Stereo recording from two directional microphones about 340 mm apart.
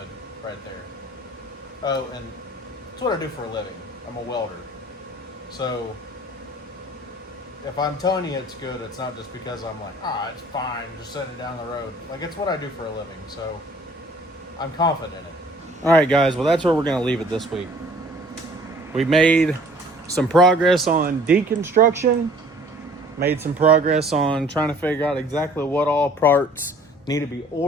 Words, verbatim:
right there. Oh, and it's what I do for a living. I'm a welder. So if I'm telling you it's good, it's not just because I'm like, ah, oh, it's fine, just setting it down the road. Like, it's what I do for a living, so I'm confident in it. All right, guys, well, that's where we're going to leave it this week. We made some progress on deconstruction, made some progress on trying to figure out exactly what all parts need to be ordered.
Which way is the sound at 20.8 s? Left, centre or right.
Right.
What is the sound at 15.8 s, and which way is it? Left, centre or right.
Speech, centre.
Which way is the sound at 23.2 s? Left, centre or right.
Centre.